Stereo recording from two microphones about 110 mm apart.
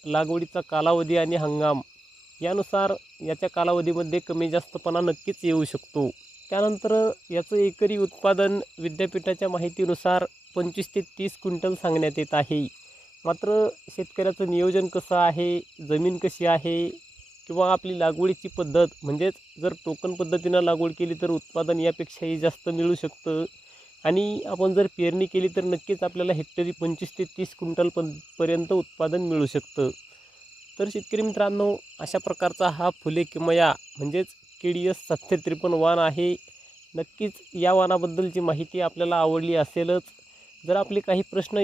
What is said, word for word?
लागवडीचा कालावधी आणि हंगाम यानुसार याच्या कालावधीमध्ये कमी जास्तपणा नक्कीच येऊ शकतो। त्यानंतर याचं एकरी उत्पादन विद्यापीठाच्या माहितीनुसार पंचवीस ते तीस क्विंटल सांगण्यात येत आहे। मात्र शेतकऱ्याचं नियोजन कसं आहे, जमीन कशी आहे किंवा आपली लागवडीची पद्धत, म्हणजेच जर टोकन पद्धतीनं लागवड केली तर उत्पादन यापेक्षाही जास्त मिळू शकतं आणि आपण जर पेरणी केली तर नक्कीच आपल्याला हेक्टरी पंचवीस ते तीस क्विंटल पर्यंत उत्पादन मिळू शकतं। तर शेतकरी मित्रांनो, अशा प्रकारचा हा फुले किमया म्हणजेच के डी एस सातशे त्रेपन्न वाण आहे। नक्कीच या वाणाबद्दलची माहिती आपल्याला आवडली असेलच। जर आपले काही प्रश्न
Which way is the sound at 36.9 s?
15° left (ahead or behind).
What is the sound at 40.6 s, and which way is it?
Speech, 10° left (ahead or behind).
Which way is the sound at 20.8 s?
10° left (ahead or behind).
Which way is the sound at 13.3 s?
25° left (ahead or behind).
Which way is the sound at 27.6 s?
10° left (ahead or behind).